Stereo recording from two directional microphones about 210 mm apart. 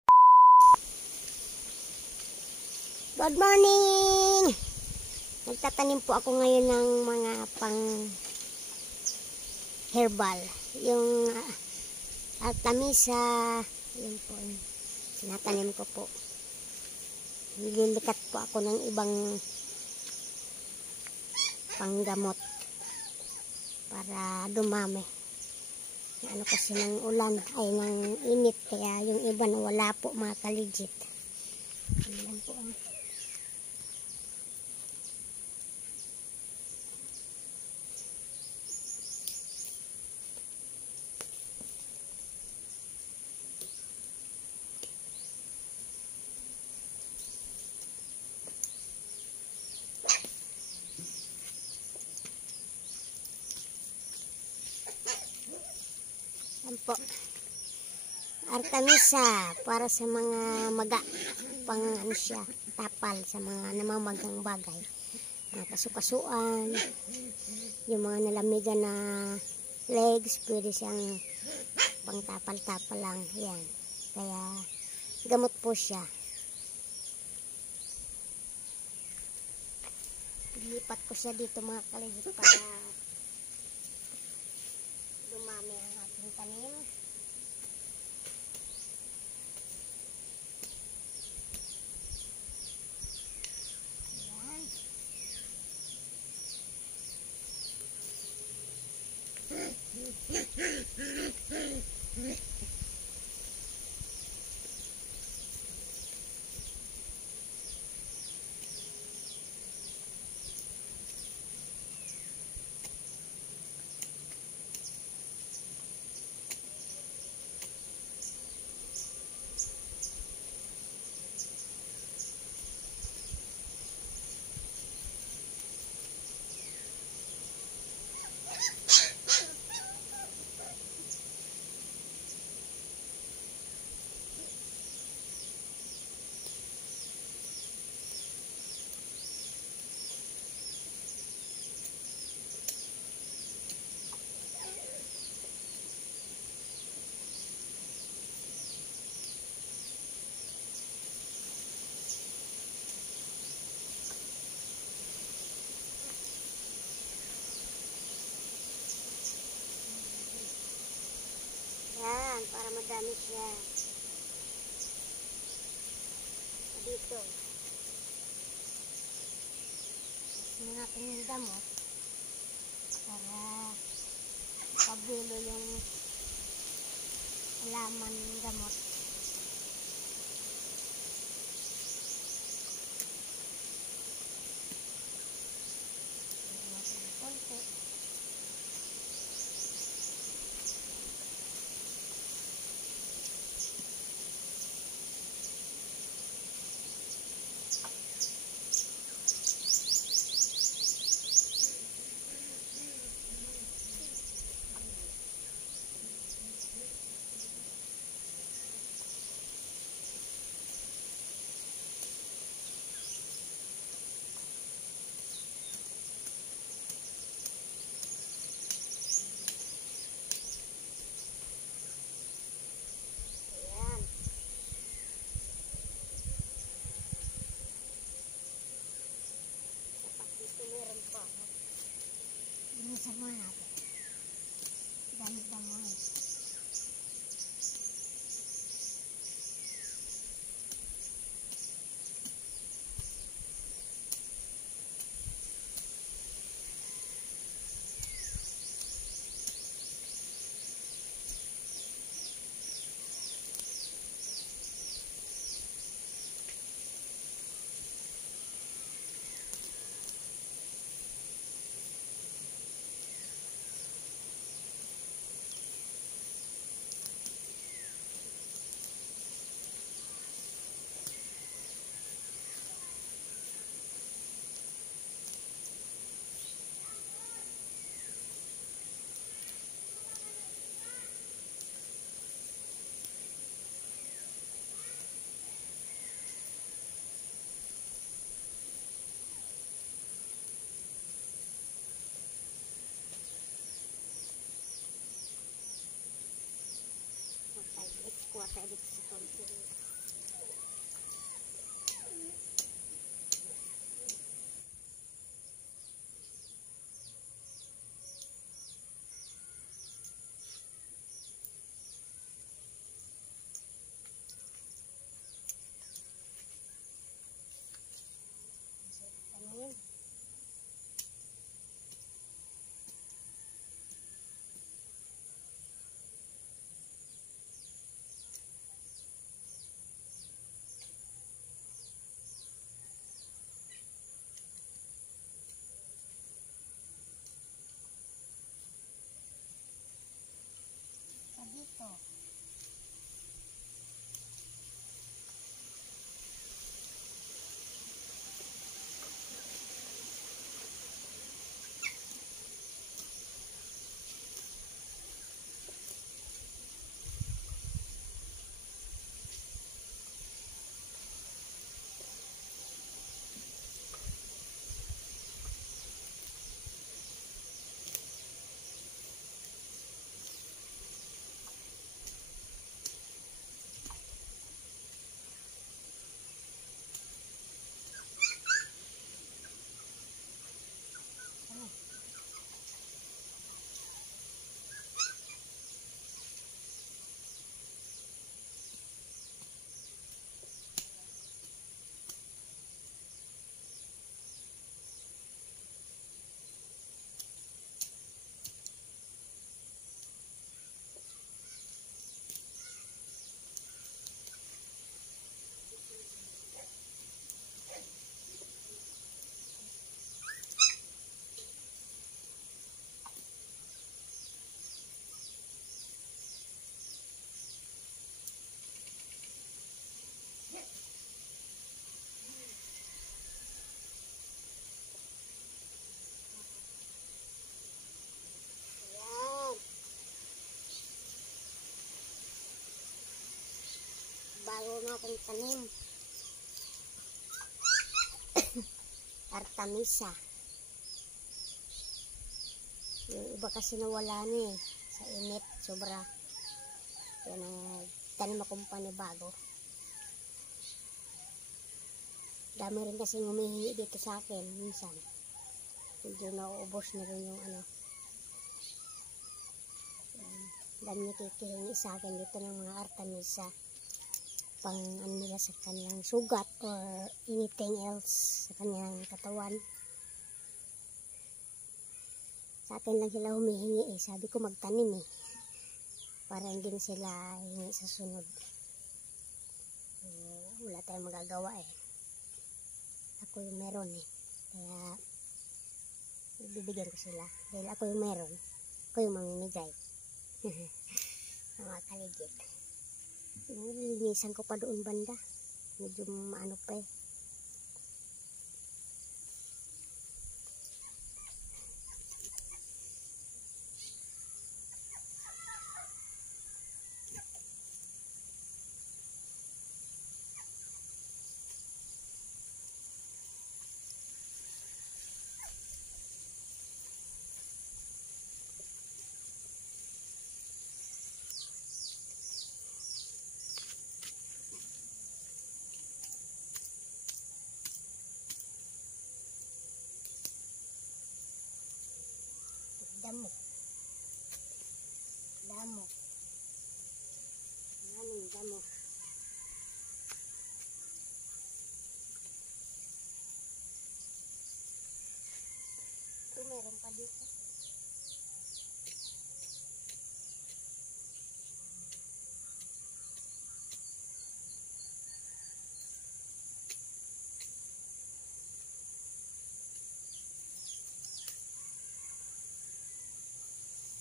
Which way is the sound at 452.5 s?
10° right (ahead or behind).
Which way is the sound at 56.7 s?
5° right (ahead or behind).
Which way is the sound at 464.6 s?
15° right (ahead or behind).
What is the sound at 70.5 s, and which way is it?
Speech, 5° right (ahead or behind).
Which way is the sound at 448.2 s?
15° right (ahead or behind).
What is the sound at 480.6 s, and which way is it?
Speech, 10° right (ahead or behind).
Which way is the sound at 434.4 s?
10° left (ahead or behind).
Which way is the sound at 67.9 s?
5° right (ahead or behind).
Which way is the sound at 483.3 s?
10° right (ahead or behind).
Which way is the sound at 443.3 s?
10° right (ahead or behind).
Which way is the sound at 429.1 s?
15° left (ahead or behind).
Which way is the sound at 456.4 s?
10° right (ahead or behind).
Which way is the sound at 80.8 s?
10° left (ahead or behind).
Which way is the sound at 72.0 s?
5° right (ahead or behind).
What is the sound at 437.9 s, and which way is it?
Dog, 50° right (ahead or behind).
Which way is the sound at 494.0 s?
Centre (ahead or behind).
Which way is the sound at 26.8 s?
10° left (ahead or behind).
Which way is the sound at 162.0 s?
10° right (ahead or behind).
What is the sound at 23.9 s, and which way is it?
Speech, centre (ahead or behind).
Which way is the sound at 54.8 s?
45° right (ahead or behind).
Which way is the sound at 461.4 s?
10° right (ahead or behind).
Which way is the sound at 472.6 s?
10° right (ahead or behind).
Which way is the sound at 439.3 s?
10° right (ahead or behind).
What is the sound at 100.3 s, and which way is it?
Hoot, 50° right (ahead or behind).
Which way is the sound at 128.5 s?
50° right (ahead or behind).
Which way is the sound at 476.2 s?
10° right (ahead or behind).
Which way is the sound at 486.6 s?
5° right (ahead or behind).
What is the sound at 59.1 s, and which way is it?
Speech, 5° right (ahead or behind).